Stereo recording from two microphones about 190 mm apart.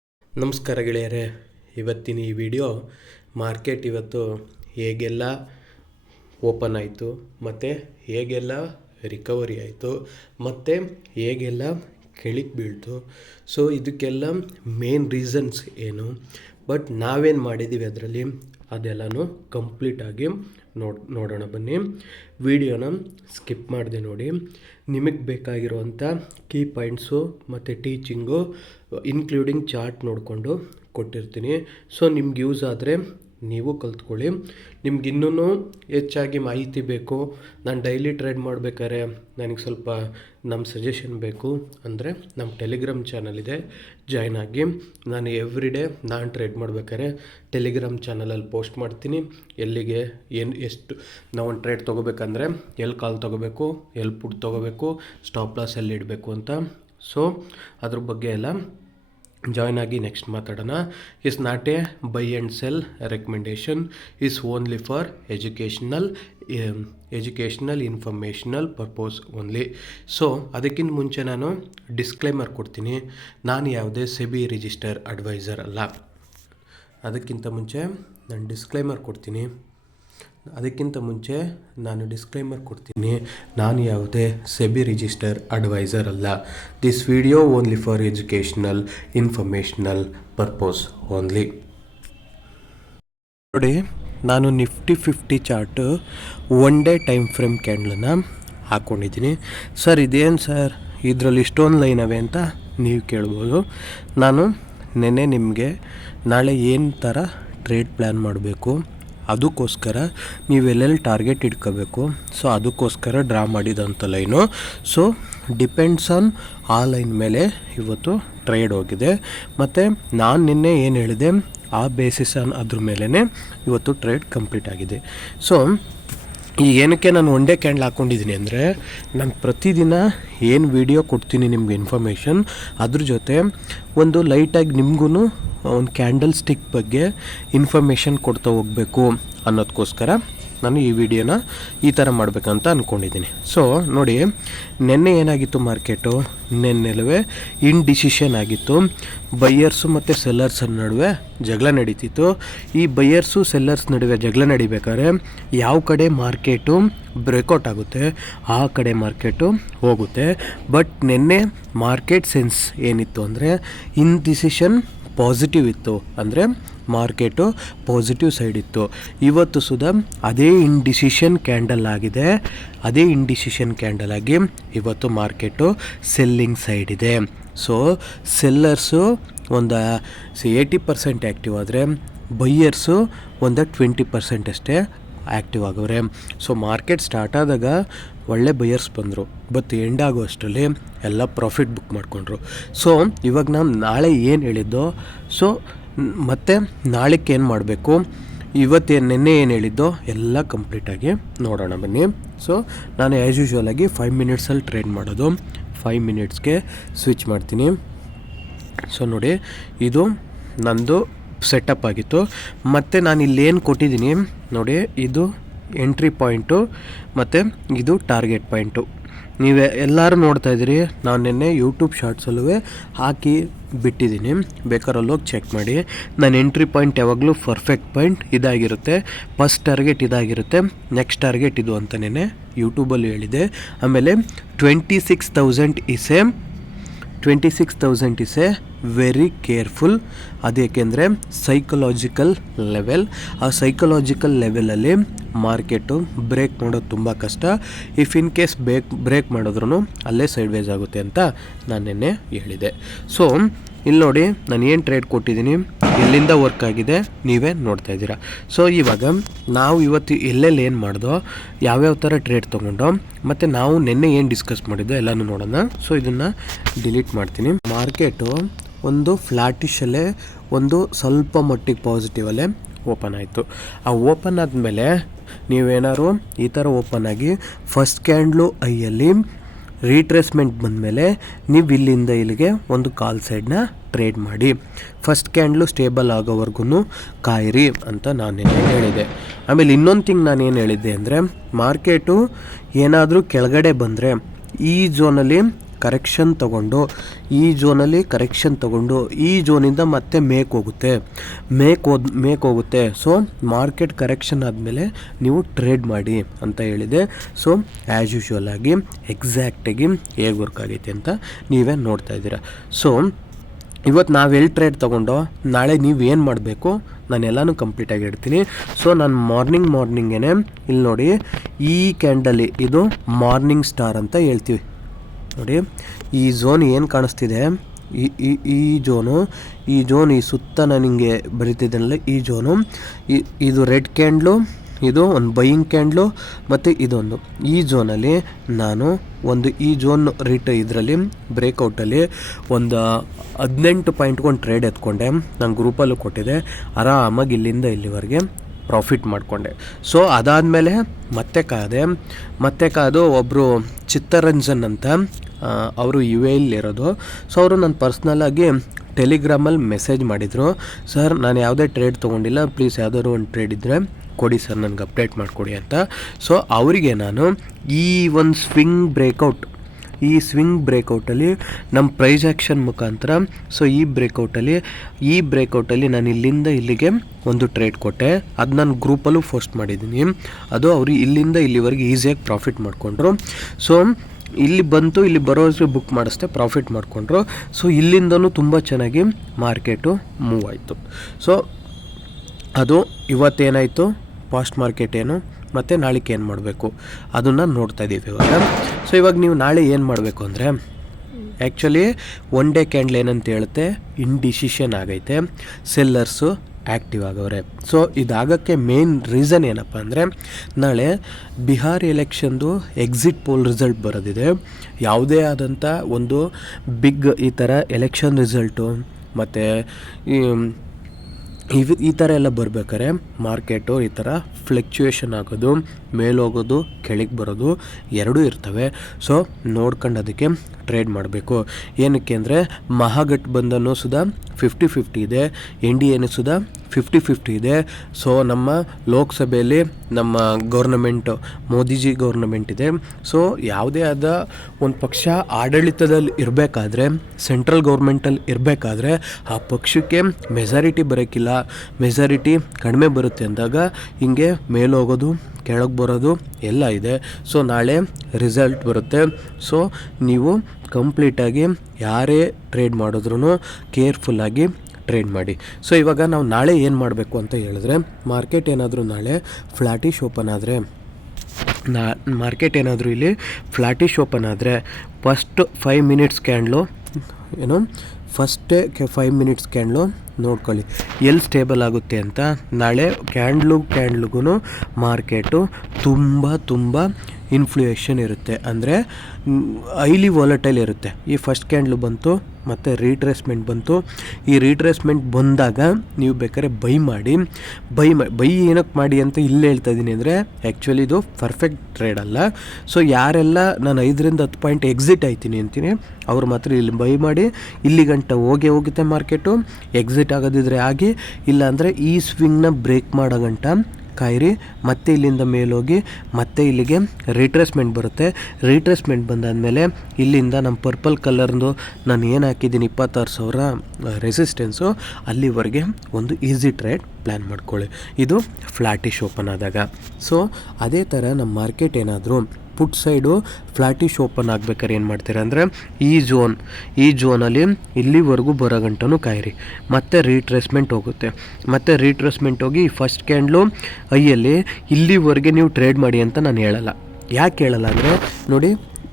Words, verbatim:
ನಮಸ್ಕಾರ ಗೆಳೆಯರೇ, ಇವತ್ತಿನ ಈ ವಿಡಿಯೋ ಮಾರ್ಕೆಟ್ ಇವತ್ತು ಹೇಗೆಲ್ಲ ಓಪನ್ ಆಯಿತು ಮತ್ತು ಹೇಗೆಲ್ಲ ರಿಕವರಿ ಆಯಿತು ಮತ್ತು ಹೇಗೆಲ್ಲ ಕೆಳಗೆ ಬೀಳ್ತು. ಸೊ ಇದಕ್ಕೆಲ್ಲ ಮೇನ್ ರೀಸನ್ಸ್ ಏನು, ಬಟ್ ನಾವೇನು ಮಾಡಿದ್ದೀವಿ ಅದರಲ್ಲಿ ಅದೆಲ್ಲನೂ ಕಂಪ್ಲೀಟಾಗಿ ನೋಡ್ ನೋಡೋಣ ಬನ್ನಿ. ವಿಡಿಯೋನ ಸ್ಕಿಪ್ ಮಾಡಿದೆ ನೋಡಿ. ನಿಮಗೆ ಬೇಕಾಗಿರುವಂಥ ಕೀ ಪಾಯಿಂಟ್ಸು ಮತ್ತು ಟೀಚಿಂಗು ಇನ್ಕ್ಲೂಡಿಂಗ್ ಚಾರ್ಟ್ ನೋಡಿಕೊಂಡು ಕೊಟ್ಟಿರ್ತೀನಿ. ಸೊ ನಿಮ್ಗೆ ಯೂಸ್ ಆದರೆ ನೀವು ಕಲ್ತ್ಕೊಳ್ಳಿ. ನಿಮ್ಗೆ ಇನ್ನೂ ಹೆಚ್ಚಾಗಿ ಮಾಹಿತಿ ಬೇಕು, ನಾನು ಡೈಲಿ ಟ್ರೇಡ್ ಮಾಡಬೇಕಾದ್ರೆ ನನಗೆ ಸ್ವಲ್ಪ ನಮ್ಮ ಸಜೆಷನ್ ಬೇಕು ಅಂದರೆ ನಮ್ಮ ಟೆಲಿಗ್ರಾಮ್ ಚಾನಲ್ ಇದೆ, ಜಾಯ್ನ್ ಆಗಿ. ನಾನು ಎವ್ರಿ ಡೇ ನಾನು ಟ್ರೇಡ್ ಮಾಡಬೇಕಾದ್ರೆ ಟೆಲಿಗ್ರಾಮ್ ಚಾನಲಲ್ಲಿ ಪೋಸ್ಟ್ ಮಾಡ್ತೀನಿ. ಎಲ್ಲಿಗೆ ಏನು ಎಷ್ಟು ನಾವು ಒಂದು ಟ್ರೇಡ್ ತೊಗೋಬೇಕಂದ್ರೆ ಎಲ್ಲಿ ಕಾಲ್ ತೊಗೋಬೇಕು, ಎಲ್ಲಿ ಪುಟ್ ತೊಗೋಬೇಕು, ಸ್ಟಾಪ್ ಲಾಸ್ ಎಲ್ಲಿ ಇಡಬೇಕು ಅಂತ. ಸೊ ಅದ್ರ ಬಗ್ಗೆ ಎಲ್ಲ ಜಾಯ್ನ್ ಆಗಿ ನೆಕ್ಸ್ಟ್ ಮಾತಾಡೋಣ. Is not A by and sell recommendation, is only for educational educational ಇನ್ಫಾರ್ಮೇಷನಲ್ purpose only. So ಅದಕ್ಕಿಂತ ಮುಂಚೆ ನಾನು ಡಿಸ್ಕ್ಲೈಮರ್ ಕೊಡ್ತೀನಿ, ನಾನು ಯಾವುದೇ ಸೆಬಿ ರಿಜಿಸ್ಟರ್ ಅಡ್ವೈಸರ್ ಅಲ್ಲ. ಅದಕ್ಕಿಂತ ಮುಂಚೆ ನಾನು ಡಿಸ್ಕ್ಲೈಮರ್ ಕೊಡ್ತೀನಿ ಅದಕ್ಕಿಂತ ಮುಂಚೆ ನಾನು ಡಿಸ್ಕ್ಲೈಮರ್ ಕೊಡ್ತೀನಿ ನಾನು ಯಾವುದೇ ಸೆಬಿ ರಿಜಿಸ್ಟರ್ ಅಡ್ವೈಸರ್ ಅಲ್ಲ. This video only for educational ಇನ್ಫಾರ್ಮೇಷನಲ್ purpose only. ನೋಡಿ, ನಾನು Nifty fifty chart one day time frame ಕ್ಯಾಂಡಲನ್ನು ಹಾಕ್ಕೊಂಡಿದ್ದೀನಿ. ಸರ್ ಇದೇನು ಸರ್ ಇದರಲ್ಲಿ ಇಷ್ಟೊಂದು ಲೈನ್ ಅವೆ ಅಂತ ನೀವು ಕೇಳ್ಬೋದು. ನಾನು ನೆನ್ನೆ ನಿಮಗೆ ನಾಳೆ ಏನು ಥರ ಟ್ರೇಡ್ ಪ್ಲ್ಯಾನ್ ಮಾಡಬೇಕು, ಅದಕ್ಕೋಸ್ಕರ ನೀವೆಲ್ಲೆಲ್ಲಿ ಟಾರ್ಗೆಟ್ ಇಟ್ಕೋಬೇಕು, ಸೊ ಅದಕ್ಕೋಸ್ಕರ ಡ್ರಾ ಮಾಡಿದಂಥ ಲೈನು. ಸೊ ಡಿಪೆಂಡ್ಸ್ ಆನ್ ಆ ಲೈನ್ ಮೇಲೆ ಇವತ್ತು ಟ್ರೇಡ್ ಹೋಗಿದೆ. ಮತ್ತು ನಾನು ನಿನ್ನೆ ಏನು ಹೇಳಿದೆ ಆ ಬೇಸಿಸ್ ಆನ್ ಅದ್ರ ಮೇಲೇ ಇವತ್ತು ಟ್ರೇಡ್ ಕಂಪ್ಲೀಟ್ ಆಗಿದೆ. ಸೊ ಈಗ ಏನಕ್ಕೆ ನಾನು ಒನ್ ಡೇ ಕ್ಯಾಂಡಲ್ ಹಾಕ್ಕೊಂಡಿದ್ದೀನಿ ಅಂದರೆ, ನಾನು ಪ್ರತಿದಿನ ಏನು ವಿಡಿಯೋ ಕೊಡ್ತೀನಿ ನಿಮ್ಗೆ ಇನ್ಫಾರ್ಮೇಷನ್, ಅದ್ರ ಜೊತೆ ಒಂದು ಲೈಟಾಗಿ ನಿಮಗೂ ಒಂದು ಕ್ಯಾಂಡಲ್ ಸ್ಟಿಕ್ ಬಗ್ಗೆ ಇನ್ಫಾರ್ಮೇಷನ್ ಕೊಡ್ತಾ ಹೋಗಬೇಕು ಅನ್ನೋದಕ್ಕೋಸ್ಕರ ನಾನು ಈ ವಿಡಿಯೋನ ಈ ಥರ ಮಾಡಬೇಕಂತ ಅಂದ್ಕೊಂಡಿದ್ದೀನಿ. ಸೊ ನೋಡಿ, ನೆನ್ನೆ ಏನಾಗಿತ್ತು ಮಾರ್ಕೆಟು, ನೆನ್ನೆಲುವೆ ಇನ್ಡಿಸಿಷನ್ ಆಗಿತ್ತು. ಬೈಯರ್ಸು ಮತ್ತು ಸೆಲ್ಲರ್ಸ್ ನಡುವೆ ಜಗಳ ನಡೀತಿತ್ತು. ಈ ಬೈಯರ್ಸು ಸೆಲ್ಲರ್ಸ್ ನಡುವೆ ಜಗಳ ನಡಿಬೇಕಾದ್ರೆ ಯಾವ ಕಡೆ ಮಾರ್ಕೆಟು ಬ್ರೇಕೌಟ್ ಆಗುತ್ತೆ ಆ ಕಡೆ ಮಾರ್ಕೆಟು ಹೋಗುತ್ತೆ. ಬಟ್ ನೆನ್ನೆ ಮಾರ್ಕೆಟ್ ಸೆನ್ಸ್ ಏನಿತ್ತು ಅಂದರೆ ಇನ್ಡಿಸಿಷನ್ ಪಾಸಿಟಿವ್ ಇತ್ತು, ಅಂದರೆ ಮಾರ್ಕೆಟು ಪಾಸಿಟಿವ್ ಸೈಡ್ ಇತ್ತು. ಇವತ್ತು ಸುಧಾ ಅದೇ ಇಂಡಿಸಿಷನ್ ಕ್ಯಾಂಡಲ್ ಆಗಿದೆ. ಅದೇ ಇಂಡಿಸಿಷನ್ ಕ್ಯಾಂಡಲ್ ಆಗಿ ಇವತ್ತು ಮಾರ್ಕೆಟು ಸೆಲ್ಲಿಂಗ್ ಸೈಡ್ ಇದೆ. ಸೊ ಸೆಲ್ಲರ್ಸು ಒಂದು ಏಯ್ಟಿ ಪರ್ಸೆಂಟ್ ಆ್ಯಕ್ಟಿವ್ ಆದರೆ ಬೈಯರ್ಸು ಒಂದು ಟ್ವೆಂಟಿ ಪರ್ಸೆಂಟ್ ಅಷ್ಟೇ ಆ್ಯಕ್ಟಿವ್ ಆಗವ್ರೆ. ಸೊ ಮಾರ್ಕೆಟ್ ಸ್ಟಾರ್ಟ್ ಆದಾಗ ಒಳ್ಳೆ ಬೈಯರ್ಸ್ ಬಂದರು, ಬಟ್ ಎಂಡ್ ಆಗೋ ಅಷ್ಟರಲ್ಲಿ ಎಲ್ಲ ಪ್ರಾಫಿಟ್ ಬುಕ್ ಮಾಡಿಕೊಂಡ್ರು. ಸೊ ಇವಾಗ ನಾನು ನಾಳೆ ಏನು ಹೇಳಿದ್ದೋ, ಸೊ ಮತ್ತು ನಾಳೆಗೆ ಏನು ಮಾಡಬೇಕು, ಇವತ್ತೇನು ನೆನ್ನೆ ಏನು ಹೇಳಿದ್ದೋ ಎಲ್ಲ ಕಂಪ್ಲೀಟಾಗಿ ನೋಡೋಣ ಬನ್ನಿ. ಸೊ ನಾನು ಆ್ಯಸ್ ಯೂಶ್ವಲಾಗಿ ಫೈವ್ ಮಿನಿಟ್ಸಲ್ಲಿ ಟ್ರೇಡ್ ಮಾಡೋದು. ಫೈವ್ ಮಿನಿಟ್ಸ್ಗೆ ಸ್ವಿಚ್ ಮಾಡ್ತೀನಿ. ಸೊ ನೋಡಿ, ಇದು ನಂದು ಸೆಟಪ್ ಆಗಿತ್ತು. ಮತ್ತು ನಾನು ಇಲ್ಲೇನು ಕೊಟ್ಟಿದ್ದೀನಿ ನೋಡಿ, ಇದು ಎಂಟ್ರಿ ಪಾಯಿಂಟು ಮತ್ತು ಇದು ಟಾರ್ಗೆಟ್ ಪಾಯಿಂಟು. ನೀವೇ ಎಲ್ಲರೂ ನೋಡ್ತಾ ಇದ್ದೀರಿ, ನಾನು ನಿನ್ನೆ ಯೂಟ್ಯೂಬ್ ಶಾರ್ಟ್ಸಲ್ಲೂ ಹಾಕಿ ಬಿಟ್ಟಿದ್ದೀನಿ, ಬೇಕಾರಲ್ಲಿ ಹೋಗಿ ಚೆಕ್ ಮಾಡಿ. ನನ್ನ ಎಂಟ್ರಿ ಪಾಯಿಂಟ್ ಯಾವಾಗಲೂ ಪರ್ಫೆಕ್ಟ್ ಪಾಯಿಂಟ್ ಇದಾಗಿರುತ್ತೆ. ಫಸ್ಟ್ ಟಾರ್ಗೆಟ್ ಇದಾಗಿರುತ್ತೆ, ನೆಕ್ಸ್ಟ್ ಟಾರ್ಗೆಟ್ ಇದು ಅಂತ ನೆನ್ನೆ ಯೂಟ್ಯೂಬಲ್ಲಿ ಹೇಳಿದೆ. ಆಮೇಲೆ twenty six thousand is A twenty six thousand is A very careful. ಅದೇಕೆಂದರೆ psychological level. ಆ ಸೈಕಲಾಜಿಕಲ್ ಲೆವೆಲಲ್ಲಿ ಮಾರ್ಕೆಟು ಬ್ರೇಕ್ ಮಾಡೋದು ತುಂಬ ಕಷ್ಟ. If in case break break ಮಾಡಿದ್ರೂ ಅಲ್ಲೇ ಸೈಡ್ ವೇಸ್ ಆಗುತ್ತೆ ಅಂತ ನಾನು ನಿನ್ನೆ ಹೇಳಿದೆ. ಸೊ ಇಲ್ಲಿ ನೋಡಿ, ನಾನು ಏನು ಟ್ರೇಡ್ ಕೊಟ್ಟಿದ್ದೀನಿ, ಎಲ್ಲಿಂದ ವರ್ಕ್ ಆಗಿದೆ ನೀವೇ ನೋಡ್ತಾ ಇದ್ದೀರಾ. ಸೊ ಇವಾಗ ನಾವು ಇವತ್ತು ಎಲ್ಲೆಲ್ಲಿ ಏನು ಮಾಡ್ದೋ, ಯಾವ್ಯಾವ ಥರ ಟ್ರೇಡ್ ತೊಗೊಂಡೋ, ಮತ್ತು ನಾವು ನಿನ್ನೆ ಏನು ಡಿಸ್ಕಸ್ ಮಾಡಿದ್ದೋ ಎಲ್ಲನೂ ನೋಡೋಣ. ಸೊ ಇದನ್ನು ಡಿಲೀಟ್ ಮಾಡ್ತೀನಿ. ಮಾರ್ಕೆಟು ಒಂದು ಫ್ಲ್ಯಾಟಿಶಲ್ಲೇ ಒಂದು ಸ್ವಲ್ಪ ಮಟ್ಟಿಗೆ ಪಾಸಿಟಿವಲ್ಲೇ ಓಪನ್ ಆಯಿತು. ಆ ಓಪನ್ ಆದಮೇಲೆ ನೀವೇನಾದ್ರು ಈ ಥರ ಓಪನ್ ಆಗಿ ಫಸ್ಟ್ ಕ್ಯಾಂಡ್ಲು ಐಯಲ್ಲಿ ರೀಟ್ರೇಸ್ಮೆಂಟ್ ಬಂದಮೇಲೆ ನೀವು ಇಲ್ಲಿಂದ ಇಲ್ಲಿಗೆ ಒಂದು ಕಾಲ್ ಸೈಡ್ನ ಟ್ರೇಡ್ ಮಾಡಿ. ಫಸ್ಟ್ ಕ್ಯಾಂಡ್ಲು ಸ್ಟೇಬಲ್ ಆಗೋವರೆಗೂ ಕಾಯಿರಿ ಅಂತ ನಾನೇನು ಹೇಳಿದೆ. ಆಮೇಲೆ ಇನ್ನೊಂದು ಥಿಂಗ್ ನಾನೇನು ಹೇಳಿದ್ದೆ ಅಂದರೆ, ಮಾರ್ಕೆಟು ಏನಾದರೂ ಕೆಳಗಡೆ ಬಂದರೆ ಈ ಝೋನಲ್ಲಿ ಕರೆಕ್ಷನ್ ತೊಗೊಂಡು ಈ ಝೋನಲ್ಲಿ ಕರೆಕ್ಷನ್ ತೊಗೊಂಡು ಈ ಝೋನಿಂದ ಮತ್ತೆ ಮೇಕ್ ಹೋಗುತ್ತೆ ಮೇಕ್ ಹೋದ್ ಮೇಕ್ ಹೋಗುತ್ತೆ ಸೊ ಮಾರ್ಕೆಟ್ ಕರೆಕ್ಷನ್ ಆದಮೇಲೆ ನೀವು ಟ್ರೇಡ್ ಮಾಡಿ ಅಂತ ಹೇಳಿದೆ. ಸೊ ಆ್ಯಸ್ ಯೂಶ್ವಲ್ ಆಗಿ ಎಕ್ಸಾಕ್ಟಾಗಿ ಹೇಗೆ ವರ್ಕ್ ಆಗೈತೆ ಅಂತ ನೀವೇ ನೋಡ್ತಾ ಇದ್ದೀರಾ. ಸೊ ಇವತ್ತು ನಾವು ಎಲ್ಲಿ ಟ್ರೇಡ್ ತೊಗೊಂಡೋ ನಾಳೆ ನೀವು ಏನು ಮಾಡಬೇಕು ನಾನು ಎಲ್ಲನೂ ಕಂಪ್ಲೀಟಾಗಿ ಹೇಳ್ತೀನಿ. ಸೊ ನಾನು ಮಾರ್ನಿಂಗ್ ಮಾರ್ನಿಂಗೇ ಇಲ್ಲಿ ನೋಡಿ ಈ ಕ್ಯಾಂಡಲ್ಲಿ ಇದು ಮಾರ್ನಿಂಗ್ ಸ್ಟಾರ್ ಅಂತ ಹೇಳ್ತೀವಿ ನೋಡಿ. ಈ ಝೋನ್ ಏನು ಕಾಣಿಸ್ತಿದೆ ಈ ಈ ಈ ಝೋನು ಈ ಝೋನ್ ಈ ಸುತ್ತ ನಾನು ಹಿಂಗೆ ಬರೀತಿದ್ದೇನಲ್ಲ ಈ ಝೋನು ಇದು ರೆಡ್ ಕ್ಯಾಂಡ್ಲು, ಇದು ಒಂದು ಬೈಯಿಂಗ್ ಕ್ಯಾಂಡ್ಲು ಮತ್ತು ಇದೊಂದು ಈ ಝೋನಲ್ಲಿ ನಾನು ಒಂದು ಈ ಝೋನ್ ರಿಟ್ ಇದರಲ್ಲಿ ಬ್ರೇಕೌಟಲ್ಲಿ ಒಂದು ಹದಿನೆಂಟು ಪಾಯಿಂಟ್ಗೊಂದು ಟ್ರೇಡ್ ಎತ್ಕೊಂಡೆ. ನಾನು ಗ್ರೂಪಲ್ಲೂ ಕೊಟ್ಟಿದ್ದೆ. ಆರಾಮಾಗಿ ಇಲ್ಲಿಂದ ಇಲ್ಲಿವರೆಗೆ ಪ್ರಾಫಿಟ್ ಮಾಡಿಕೊಂಡೆ. ಸೊ ಅದಾದಮೇಲೆ ಮತ್ತೆ ಕಾದೆ ಮತ್ತೆ ಕಾದು ಒಬ್ಬರು ಚಿತ್ತರಂಜನ್ ಅಂತ ಅವರು ಯು ಎ ಇಲ್ಲಿರೋದು. ಸೊ ಅವರು ನಾನು ಪರ್ಸ್ನಲಾಗಿ ಟೆಲಿಗ್ರಾಮಲ್ಲಿ ಮೆಸೇಜ್ ಮಾಡಿದರು, ಸರ್ ನಾನು ಯಾವುದೇ ಟ್ರೇಡ್ ತೊಗೊಂಡಿಲ್ಲ, ಪ್ಲೀಸ್ ಯಾವುದಾದ್ರು ಒಂದು ಟ್ರೇಡ್ ಇದ್ದರೆ ಕೊಡಿ ಸರ್, ನನಗೆ ಅಪ್ಡೇಟ್ ಮಾಡಿಕೊಡಿ ಅಂತ. ಸೊ ಅವರಿಗೆ ನಾನು ಈ ಒಂದು ಸ್ವಿಂಗ್ ಬ್ರೇಕೌಟ್ ಈ ಸ್ವಿಂಗ್ ಬ್ರೇಕೌಟಲ್ಲಿ ನಮ್ಮ ಪ್ರೈಸ್ ಆ್ಯಕ್ಷನ್ ಮುಖಾಂತರ ಸೊ ಈ ಬ್ರೇಕೌಟಲ್ಲಿ ಈ ಬ್ರೇಕೌಟಲ್ಲಿ ನಾನು ಇಲ್ಲಿಂದ ಇಲ್ಲಿಗೆ ಒಂದು ಟ್ರೇಡ್ ಕೊಟ್ಟೆ. ಅದು ನಾನು ಗ್ರೂಪಲ್ಲೂ ಪೋಸ್ಟ್ ಮಾಡಿದ್ದೀನಿ. ಅದು ಅವರು ಇಲ್ಲಿಂದ ಇಲ್ಲಿವರೆಗೆ ಈಸಿಯಾಗಿ ಪ್ರಾಫಿಟ್ ಮಾಡಿಕೊಂಡ್ರು. ಸೊ ಇಲ್ಲಿ ಬಂತು, ಇಲ್ಲಿ ಬರೋಷ್ಟು ಬುಕ್ ಮಾಡಿಸ್ದೆ, ಪ್ರಾಫಿಟ್ ಮಾಡಿಕೊಂಡ್ರು. ಸೊ ಇಲ್ಲಿಂದನೂ ತುಂಬ ಚೆನ್ನಾಗಿ ಮಾರ್ಕೆಟು ಮೂವ್ ಆಯಿತು. ಸೊ ಅದು ಇವತ್ತೇನಾಯಿತು, ಫಾಸ್ಟ್ ಮಾರ್ಕೆಟ್ ಏನು ಮತ್ತು ನಾಳೆಗೆ ಏನು ಮಾಡಬೇಕು ಅದನ್ನು ನೋಡ್ತಾ ಇದ್ದೀವಿ ಇವಾಗ. ಸೊ ಇವಾಗ ನೀವು ನಾಳೆ ಏನು ಮಾಡಬೇಕು ಅಂದರೆ, ಆ್ಯಕ್ಚುಲಿ ಒನ್ ಡೇ ಕ್ಯಾಂಡ್ಲ್ ಏನಂತ ಹೇಳುತ್ತೆ, ಇಂಡಿಸಿಷನ್ ಆಗೈತೆ, sellers active ಆಗವ್ರೆ. So ಇದಾಗೋಕ್ಕೆ main reason ಏನಪ್ಪ ಅಂದರೆ, ನಾಳೆ ಬಿಹಾರ್ ಎಲೆಕ್ಷನ್ದು ಎಕ್ಸಿಟ್ ಪೋಲ್ ರಿಸಲ್ಟ್ ಬರೋದಿದೆ. ಯಾವುದೇ ಆದಂಥ ಒಂದು ಬಿಗ್ ಈ ಥರ ಎಲೆಕ್ಷನ್ ರಿಸಲ್ಟು ಮತ್ತು ಈ ಇವು ಈ ಥರ ಎಲ್ಲ ಬರ್ಬೇಕಾದ್ರೆ ಮಾರ್ಕೆಟು ಈ ಥರ ಫ್ಲಕ್ಚುಯೇಷನ್ ಆಗೋದು, ಮೇಲೋಗೋದು, ಕೆಳಗೆ ಬರೋದು ಎರಡೂ ಇರ್ತವೆ. ಸೊ ನೋಡ್ಕೊಂಡು ಅದಕ್ಕೆ ಟ್ರೇಡ್ ಮಾಡಬೇಕು. ಏನಕ್ಕೆ ಅಂದರೆ ಮಹಾಗಠಬಂಧನ ಸುಧಾ ಫಿಫ್ಟಿ ಫಿಫ್ಟಿ ಇದೆ, ಎನ್ ಡಿ ಎನು ಸುಧಾ ಫಿಫ್ಟಿ ಫಿಫ್ಟಿ ಇದೆ. ಸೊ ನಮ್ಮ ಲೋಕಸಭೆಯಲ್ಲಿ ನಮ್ಮ ಗೌರ್ನಮೆಂಟು ಮೋದಿಜಿ ಗೌರ್ನಮೆಂಟ್ ಇದೆ. ಸೊ ಯಾವುದೇ ಆದ ಒಂದು ಪಕ್ಷ ಆಡಳಿತದಲ್ಲಿ ಇರಬೇಕಾದ್ರೆ, ಸೆಂಟ್ರಲ್ ಗೌರ್ಮೆಂಟಲ್ಲಿ ಇರಬೇಕಾದ್ರೆ ಆ ಪಕ್ಷಕ್ಕೆ ಮೆಜಾರಿಟಿ ಬರೋಕ್ಕಿಲ್ಲ, ಮೆಜಾರಿಟಿ ಕಡಿಮೆ ಬರುತ್ತೆ ಅಂದಾಗ ಹಿಂಗೆ ಮೇಲೋಗೋದು ಕೆಳಗೆ ಬರೋದು ಎಲ್ಲ ಇದೆ. ಸೊ ನಾಳೆ ರಿಸಲ್ಟ್ ಬರುತ್ತೆ. ಸೊ ನೀವು ಕಂಪ್ಲೀಟಾಗಿ ಯಾರೇ ಟ್ರೇಡ್ ಮಾಡಿದ್ರೂ ಕೇರ್ಫುಲ್ಲಾಗಿ ಟ್ರೇಡ್ ಮಾಡಿ. ಸೊ ಇವಾಗ ನಾವು ನಾಳೆ ಏನು ಮಾಡಬೇಕು ಅಂತ ಹೇಳಿದ್ರೆ, ಮಾರ್ಕೆಟ್ ಏನಾದರೂ ನಾಳೆ ಫ್ಲ್ಯಾಟಿಶ್ ಓಪನ್ ಆದರೆ ನಾ ಮಾರ್ಕೆಟ್ ಏನಾದರೂ ಇಲ್ಲಿ ಫ್ಲ್ಯಾಟಿಶ್ ಓಪನ್ ಆದರೆ ಫಸ್ಟ್ ಫೈವ್ ಮಿನಿಟ್ಸ್ ಕ್ಯಾಂಡ್ಲು ಏನು ಫಸ್ಟೇ ಕೆ ಫೈವ್ ಮಿನಿಟ್ಸ್ ಕ್ಯಾಂಡ್ಲು ನೋಡ್ಕೊಳ್ಳಿ ಎಲ್ಲಿ ಸ್ಟೇಬಲ್ ಆಗುತ್ತೆ ಅಂತ. ನಾಳೆ ಕ್ಯಾಂಡ್ಲು ಕ್ಯಾಂಡ್ಲಿಗೂ ಮಾರ್ಕೆಟು ತುಂಬ ತುಂಬ ಇನ್ಫ್ಲೂಯೇಷನ್ ಇರುತ್ತೆ, ಅಂದರೆ ಹೈಲಿ ವಾಲಟೈಲ್ ಇರುತ್ತೆ. ಈ ಫಸ್ಟ್ ಕ್ಯಾಂಡ್ಲು ಬಂತು ಮತ್ತು ರೀಟ್ರೇಸ್ಮೆಂಟ್ ಬಂತು. ಈ ರೀಟ್ರೇಸ್ಮೆಂಟ್ ಬಂದಾಗ ನೀವು ಬೇಕಾದ್ರೆ ಬೈ ಮಾಡಿ ಬೈ ಬೈ ಏನಕ್ಕೆ ಮಾಡಿ ಅಂತ ಇಲ್ಲಿ ಹೇಳ್ತಾ ಇದ್ದೀನಿ ಅಂದರೆ, ಆ್ಯಕ್ಚುಲಿ ಇದು ಪರ್ಫೆಕ್ಟ್ ಟ್ರೇಡ್ ಅಲ್ಲ. ಸೊ ಯಾರೆಲ್ಲ ನಾನು ಐದರಿಂದ ಹತ್ತು ಪಾಯಿಂಟ್ ಎಕ್ಸಿಟ್ ಆಯ್ತೀನಿ ಅಂತೀನಿ ಅವ್ರು ಮಾತ್ರ ಇಲ್ಲಿ ಬೈ ಮಾಡಿ. ಇಲ್ಲಿ ಗಂಟ ಹೋಗೇ ಹೋಗುತ್ತೆ ಮಾರ್ಕೆಟು. ಎಕ್ಸಿಟ್ ಆಗೋದಿದ್ರೆ ಆಗಿ, ಇಲ್ಲಾಂದರೆ ಈ ಸ್ವಿಂಗ್ನ ಬ್ರೇಕ್ ಮಾಡೋ ಗಂಟ ಕಾಯಿರಿ. ಮತ್ತೆ ಇಲ್ಲಿಂದ ಮೇಲೋಗಿ ಮತ್ತೆ ಇಲ್ಲಿಗೆ ರಿಟ್ರೇಸ್ಮೆಂಟ್ ಬರುತ್ತೆ. ರಿಟ್ರೇಸ್ಮೆಂಟ್ ಬಂದಾದಮೇಲೆ ಇಲ್ಲಿಂದ ನಮ್ಮ ಪರ್ಪಲ್ ಕಲರ್ದು ನಾನು ಏನು ಹಾಕಿದ್ದೀನಿ ಇಪ್ಪತ್ತಾರು ಸಾವಿರ ರೆಸಿಸ್ಟೆನ್ಸು, ಅಲ್ಲಿವರೆಗೆ ಒಂದು ಈಸಿ ಟ್ರೇಡ್ ಪ್ಲ್ಯಾನ್ ಮಾಡ್ಕೊಳ್ಳಿ. ಇದು ಫ್ಲ್ಯಾಟಿಶ್ ಓಪನ್ ಆದಾಗ. ಸೊ ಅದೇ ಥರ ನಮ್ಮ ಮಾರ್ಕೆಟ್ ಏನಾದರೂ ಪುಟ್ ಸೈಡು ಫ್ಲ್ಯಾಟಿಶ್ ಓಪನ್ ಆಗ್ಬೇಕಾದ್ರೆ ಏನು ಮಾಡ್ತೀರ ಅಂದರೆ, ಈ ಝೋನ್ ಈ ಝೋನಲ್ಲಿ ಇಲ್ಲಿವರೆಗೂ ಬರೋ ಗಂಟನೂ ಕಾಯಿರಿ. ಮತ್ತೆ ರೀಟ್ರೇಸ್ಮೆಂಟ್ ಹೋಗುತ್ತೆ, ಮತ್ತೆ ರೀಟ್ರೇಸ್ಮೆಂಟ್ ಹೋಗಿ ಫಸ್ಟ್ ಕ್ಯಾಂಡ್ಲು ಐಯಲ್ಲಿ ಇಲ್ಲಿವರೆಗೆ ನೀವು ಟ್ರೇಡ್ ಮಾಡಿ ಅಂತ ನಾನು ಹೇಳಲ್ಲ. ಯಾಕೆ ಹೇಳಲ್ಲ ಅಂದರೆ, ನೋಡಿ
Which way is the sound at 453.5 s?
5° left (ahead or behind).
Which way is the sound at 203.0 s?
5° left (ahead or behind).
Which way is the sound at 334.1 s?
20° left (ahead or behind).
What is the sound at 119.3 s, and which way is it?
Speech, centre (ahead or behind).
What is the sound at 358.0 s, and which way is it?
Speech, centre (ahead or behind).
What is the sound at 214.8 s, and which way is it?
Speech, 10° left (ahead or behind).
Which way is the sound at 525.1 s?
Centre (ahead or behind).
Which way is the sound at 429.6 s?
Centre (ahead or behind).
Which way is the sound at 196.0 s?
Centre (ahead or behind).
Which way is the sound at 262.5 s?
10° left (ahead or behind).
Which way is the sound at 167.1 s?
Centre (ahead or behind).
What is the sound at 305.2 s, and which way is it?
Speech, 5° right (ahead or behind).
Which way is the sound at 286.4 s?
15° left (ahead or behind).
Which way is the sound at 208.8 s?
Centre (ahead or behind).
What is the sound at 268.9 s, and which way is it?
Speech, 20° left (ahead or behind).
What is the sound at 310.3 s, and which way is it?
Speech, 10° left (ahead or behind).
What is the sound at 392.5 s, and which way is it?
A man's voice, centre (ahead or behind).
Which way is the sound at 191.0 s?
Centre (ahead or behind).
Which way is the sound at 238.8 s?
Centre (ahead or behind).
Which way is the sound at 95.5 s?
Centre (ahead or behind).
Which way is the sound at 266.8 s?
20° left (ahead or behind).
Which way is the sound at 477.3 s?
25° left (ahead or behind).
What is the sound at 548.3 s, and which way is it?
Speech, 25° left (ahead or behind).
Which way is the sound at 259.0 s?
20° left (ahead or behind).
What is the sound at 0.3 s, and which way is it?
Speech, centre (ahead or behind).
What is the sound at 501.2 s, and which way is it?
Speech, centre (ahead or behind).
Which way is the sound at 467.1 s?
20° left (ahead or behind).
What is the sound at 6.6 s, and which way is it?
Speech, centre (ahead or behind).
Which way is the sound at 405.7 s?
Centre (ahead or behind).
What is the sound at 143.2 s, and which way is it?
Speech, centre (ahead or behind).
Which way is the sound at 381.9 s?
Centre (ahead or behind).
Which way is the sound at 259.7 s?
Centre (ahead or behind).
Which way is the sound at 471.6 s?
5° left (ahead or behind).